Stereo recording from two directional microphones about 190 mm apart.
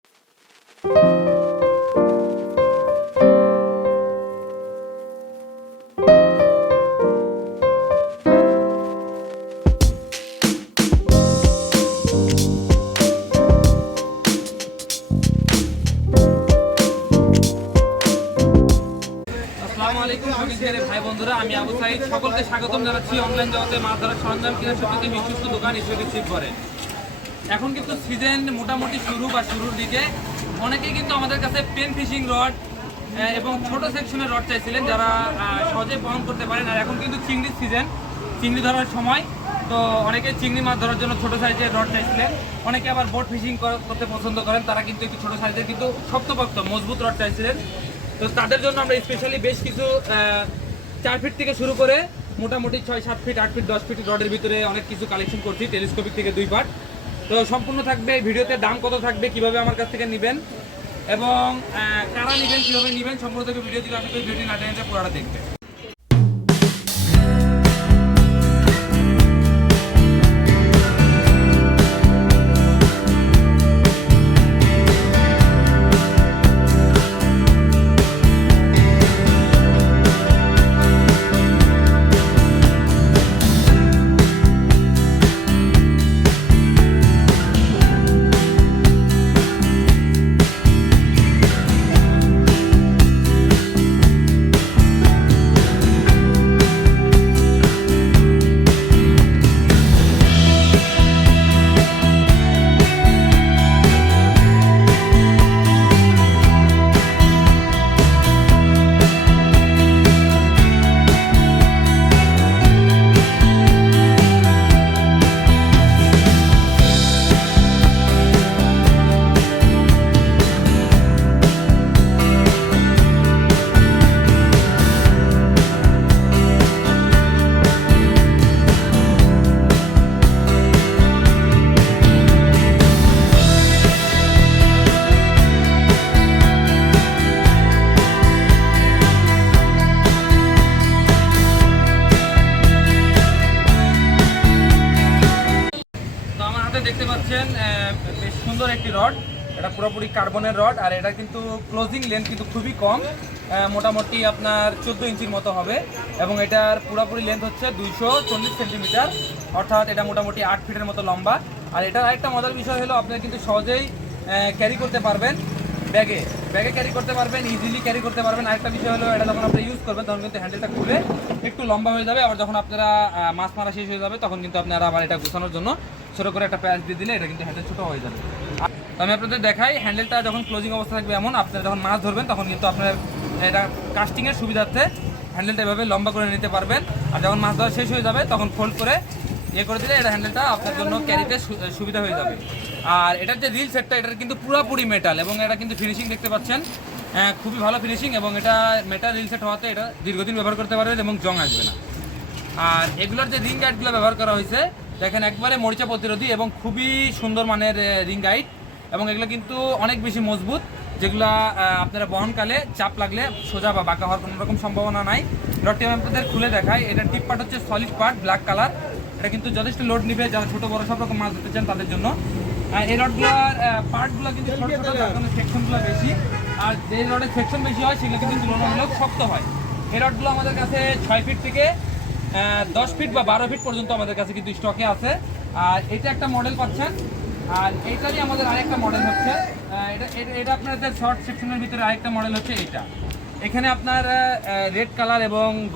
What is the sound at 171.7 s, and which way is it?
A man's voice, 30° left (ahead or behind).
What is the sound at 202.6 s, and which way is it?
Speech, 20° left (ahead or behind).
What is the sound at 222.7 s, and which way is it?
Speech, centre (ahead or behind).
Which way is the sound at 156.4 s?
20° left (ahead or behind).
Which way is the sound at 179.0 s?
25° left (ahead or behind).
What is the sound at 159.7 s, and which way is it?
Speech, 10° left (ahead or behind).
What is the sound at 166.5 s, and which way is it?
Speech, 15° left (ahead or behind).